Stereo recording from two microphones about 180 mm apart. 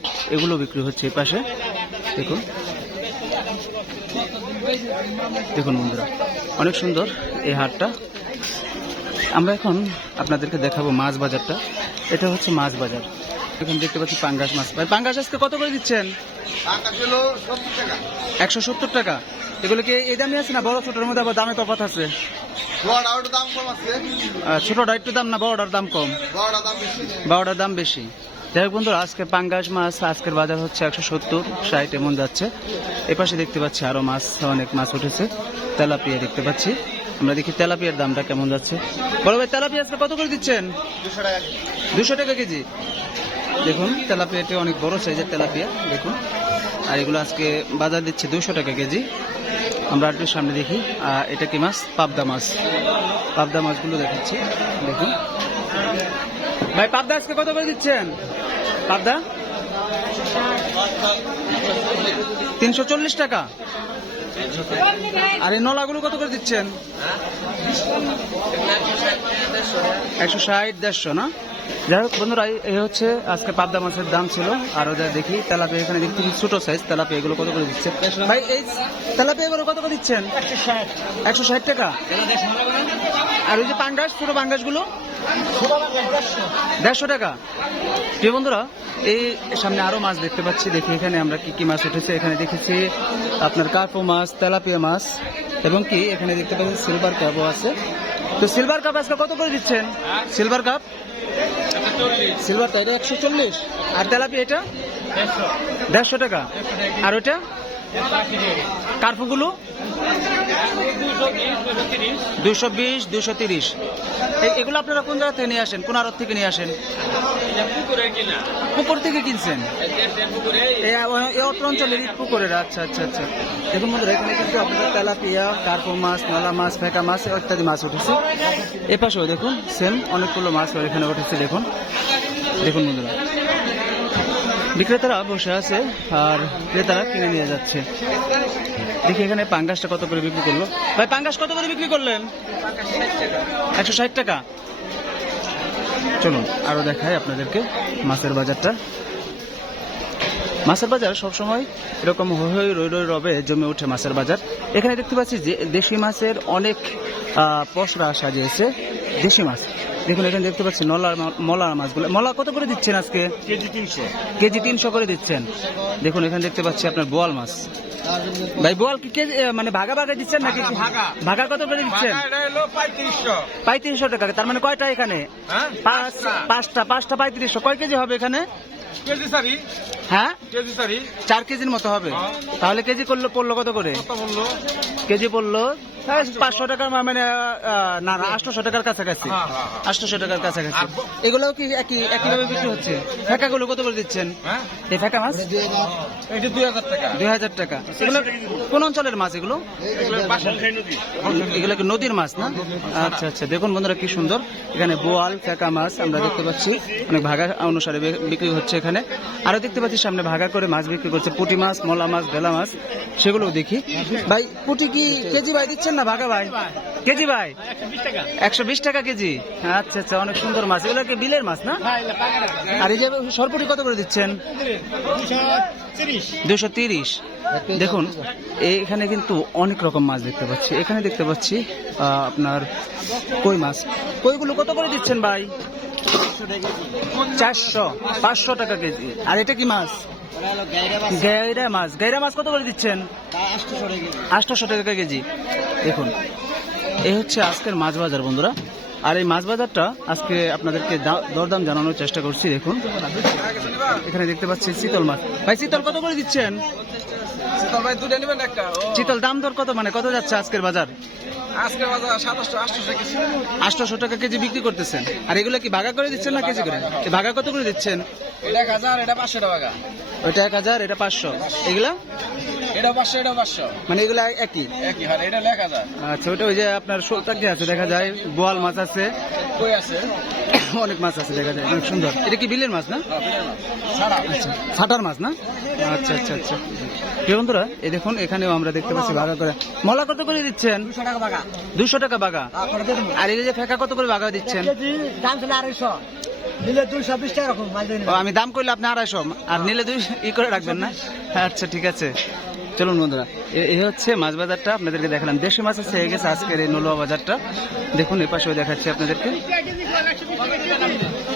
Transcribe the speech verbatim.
এগুলো বিক্রি হচ্ছে এই পাশে। দেখুন দেখুন বন্ধুরা, অনেক সুন্দর এই হাটটা। আমরা এখন আপনাদেরকে দেখাবো মাছ বাজারটা। এটা হচ্ছে মাছ বাজার। এখন দেখতে পাচ্ছি পাঙ্গাস মাছ। ভাই পাঙ্গাস আজকে কত করে দিচ্ছেন? একশো সত্তর টাকা। এগুলো কি এই দামই আছে না বড় ছোটোর মধ্যে আবার দামে তফাৎ আছে? ছোটটা একটু দাম না, বড়টার দাম কম, বড়টার দাম বেশি। যাই হোক বন্ধুরা, আজকে পাঙ্গাস মাছ আজকের বাজার হচ্ছে একশো সত্তর ষাট এমন যাচ্ছে। এপাশে দেখতে পাচ্ছি আরো মাছ, অনেক মাছ উঠেছে। তেলাপিয়া দেখতে পাচ্ছি, আমরা দেখি তেলাপিয়ার দামটা কেমন যাচ্ছে। বড় ভাই তেলাপিয়া আজকে কত করে দিচ্ছেন? দুশো টাকা কেজি। দেখুন তেলাপিয়াটি অনেক বড় সাইজের তেলাপিয়া দেখুন, আর এগুলো আজকে বাজার দিচ্ছে দুশো টাকা কেজি। আমরা একটু সামনে দেখি, এটা কি মাছ? পাবদা মাছ। পাবদা মাছগুলো দেখাচ্ছি দেখুন। ভাই পাবদা আজকে কত করে দিচ্ছেন? পাবদা তিনশো চল্লিশ টাকা। আর এই নলাগুলো কত করে দিচ্ছেন? একশো ষাট দেড়শো না। যাই হোক বন্ধুরা, এই হচ্ছে আজকে পাবদা মাছের দাম ছিল। আরো যা দেখি তেলাপিয়া, এখানে দেখছি ছোট সাইজ তেলাপিয়া, এগুলো কত করে দিচ্ছে? ভাই এই তেলাপিয়া এগুলো কত করে দিচ্ছেন? একশো ষাট টাকা। আর ওই যে পাঙ্গাস, ছোট পাঙ্গাস গুলো দেড়শো টাকা। প্রিয় বন্ধুরা, এই সামনে আরো মাছ দেখতে পাচ্ছি। দেখি এখানে আমরা কি কি মাছ উঠেছে। এখানে দেখেছি আপনার কার্পো মাছ, তেলাপিয়া মাছ, এবং কি এখানে দেখতে পাচ্ছি সিলভার কাপও আছে। তো সিলভার কাপ আজকে কত করে দিচ্ছেন? সিলভার কাপ সিলভারটা এটা একশো চল্লিশ। আর তেলাপিয়া এটা দেড়শো টাকা। আর ওইটা কার্পুগুলো দুশো বিশ দুশো তিরিশ। এগুলো আপনারা কোন জায়গা থেকে নিয়ে আসেন? কোন আড়ত থেকে নিয়ে আসেন? পুকুর থেকে কিনছেন? এই অঞ্চলের পুকুরের। আচ্ছা আচ্ছা আচ্ছা। দেখুন বন্ধুরা, এখানে কিন্তু আপনারা তেলাপিয়া, কার্পো মাছ, নলা মাছ, ফেঁকা মাছ ইত্যাদি মাছ উঠেছে। এ পাশেও দেখুন সেম অনেকগুলো মাছ এখানে উঠেছে। দেখুন দেখুন বন্ধুরা, বিক্রেতারা বসে আছে আর ক্রেতারা কিনে নিয়ে যাচ্ছে। দেখি এখানে পাঙ্গাসটা কত করে বিক্রি করলো। ভাই পাঙ্গাস কত করে বিক্রি করলেন? একশো ষাট টাকা। চলুন আরো দেখাই আপনাদেরকে মাছের বাজারটা। মাছের বাজার সবসময় এরকম হই হই রই রই রবে জমে উঠে মাছের বাজার। এখানে দেখতে পাচ্ছি যে দেশি মাছের অনেক পসরা সাজিয়েছে। দেশি মাছ দেখুন, এখানে দেখতে পাচ্ছি নলার মলার মাছগুলো। মলা কত করে দিচ্ছেন আজকে? কেজি তিনশো। কেজি তিনশো করে দিচ্ছেন। দেখুন এখানে দেখতে পাচ্ছি আপনার বোয়াল মাছ। ভাই বল কি মানে ভাগা ভাগা দিচ্ছেন নাকি? ভাগা কত করে দিচ্ছেন? পঁয়ত্রিশশো টাকা। তার মানে কয়টা এখানে? পাঁচটা। পাঁচটা পঁয়ত্রিশশো। কয় কেজি হবে এখানে? হ্যাঁ চার কেজির মতো হবে। তাহলে কেজি করলো পড়লো কত করে? কেজি পড়লো পাঁচশো টাকার মানে না না আটশোশো টাকার কাছাকাছি। আটশোশো টাকার কাছাকাছি। এগুলোও কি একই একইভাবে বিক্রি হচ্ছে? ফেঁকা গুলো কত করে দিচ্ছেন? এই ফেঁকা মাছ দুই হাজার টাকা। এগুলো কোন অঞ্চলের মাছ এগুলো? এগুলো কি নদীর মাছ না? আচ্ছা আচ্ছা। দেখুন বন্ধুরা কি সুন্দর এখানে বোয়াল ফেঁকা মাছ আমরা দেখতে পাচ্ছি। অনেক ভাগা অনুসারে বিক্রি হচ্ছে এখানে। আরো দেখতে পাচ্ছি সামনে ভাগা করে মাছ বিক্রি করছে। পুঁটি মাছ, মলা মাছ, ভেলা মাছ, সেগুলো দেখি। ভাই পুঁটি কি কেজি ভাই দিচ্ছেন না ভাগা ভাই? কেজি ভাই একশো বিশ টাকা কেজি। আচ্ছা আচ্ছা। অনেক সুন্দর মাছ। এগুলো কি বিলের মাছ না? আর এই যে সরপুটি কত করে দিচ্ছেন? দুশো তিরিশ। দেখুন এখানে কিন্তু অনেক রকম মাছ দেখতে পাচ্ছি। এখানে দেখতে পাচ্ছি আপনার কই মাছ। কইগুলো কত করে দিচ্ছেন ভাই? চারশো পাঁচশো টাকা কেজি। আর এটা কি মাছ? গাইরা মাছ। গাইরা মাছ কত করে দিচ্ছেন? আটশোশো টাকা কেজি। দেখুন এই হচ্ছে আজকের মাছ বাজার বন্ধুরা। আর এই মাছ বাজারটা আজকে আপনাদেরকে দরদাম জানানোর চেষ্টা করছি। দেখুন এখানে দেখতে পাচ্ছি চিতল মাছ। ভাই চিতল কত করে দিচ্ছেন? চিতল দাম দর কত মানে কত যাচ্ছে আজকের বাজার? আটশোশো টাকা কেজি বিক্রি করতেছেন। আর এগুলো কি ভাগা করে দিচ্ছেন না কেজি করে? ভাগা কত করে দিচ্ছেন? এক হাজার এটা পাঁচশো টাকা। ওইটা এক হাজার এটা পাঁচশো। এগুলা এটা পাঁচশো এটা পাঁচশো মানে এগুলো একই একই। এটা এক হাজার। আচ্ছা ওটা ওই যে আপনার শোলটাকি আছে দেখা যায়, বোয়াল মাছ আছে, কই আছে, অনেক মাছ আছে দেখা যায়, অনেক সুন্দর। এটা কি বিলের মাছ না? ছাটার মাছ না? আচ্ছা আচ্ছা আচ্ছা। বন্ধুরা এই দেখুন এখানেও আমরা দেখতে পাচ্ছি ভাগা করে। মলা কত করে দিচ্ছেন? দুশো টাকা বাগা। আর এই যে ফেঁকা কত করে বাগা দিচ্ছেন? আমি দাম করলে আপনি আড়াইশো আর নিলে দুই ই করে রাখবেন না? আচ্ছা ঠিক আছে। চলুন বন্ধুরা এই হচ্ছে মাছ বাজারটা আপনাদেরকে দেখালাম। দেশি মাছ আছে হয়ে গেছে আজকের এই নলুয়া বাজারটা। দেখুন এ পাশেও দেখাচ্ছি আপনাদেরকে।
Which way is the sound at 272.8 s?
40° right (ahead or behind).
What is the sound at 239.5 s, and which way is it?
Speech, 20° left (ahead or behind).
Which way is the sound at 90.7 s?
10° left (ahead or behind).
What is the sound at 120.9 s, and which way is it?
Speech, 15° left (ahead or behind).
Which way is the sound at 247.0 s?
Centre (ahead or behind).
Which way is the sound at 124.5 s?
15° left (ahead or behind).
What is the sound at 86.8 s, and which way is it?
A woman's voice, 5° left (ahead or behind).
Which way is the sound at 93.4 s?
20° left (ahead or behind).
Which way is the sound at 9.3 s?
5° left (ahead or behind).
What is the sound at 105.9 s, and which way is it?
Speech, 10° left (ahead or behind).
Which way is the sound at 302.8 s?
15° left (ahead or behind).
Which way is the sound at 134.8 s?
Centre (ahead or behind).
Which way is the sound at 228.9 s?
10° left (ahead or behind).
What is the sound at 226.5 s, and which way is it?
Speech, centre (ahead or behind).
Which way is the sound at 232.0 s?
10° right (ahead or behind).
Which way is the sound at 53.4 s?
5° left (ahead or behind).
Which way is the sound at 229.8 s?
20° left (ahead or behind).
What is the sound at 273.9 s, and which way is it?
A man's voice, 20° left (ahead or behind).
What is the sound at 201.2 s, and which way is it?
A man's voice, 5° right (ahead or behind).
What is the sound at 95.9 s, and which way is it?
Speech, 45° left (ahead or behind).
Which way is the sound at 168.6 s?
5° left (ahead or behind).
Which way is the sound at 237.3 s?
15° left (ahead or behind).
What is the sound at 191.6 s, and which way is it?
A man's voice, 15° left (ahead or behind).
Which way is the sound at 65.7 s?
5° left (ahead or behind).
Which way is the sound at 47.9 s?
Centre (ahead or behind).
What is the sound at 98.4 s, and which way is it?
A man's voice, 15° left (ahead or behind).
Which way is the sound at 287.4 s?
15° left (ahead or behind).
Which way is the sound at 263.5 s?
Centre (ahead or behind).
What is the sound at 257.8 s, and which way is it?
Speech, 5° right (ahead or behind).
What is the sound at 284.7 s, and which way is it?
Speech, 20° left (ahead or behind).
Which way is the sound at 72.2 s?
5° left (ahead or behind).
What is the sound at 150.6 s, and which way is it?
A man's voice, centre (ahead or behind).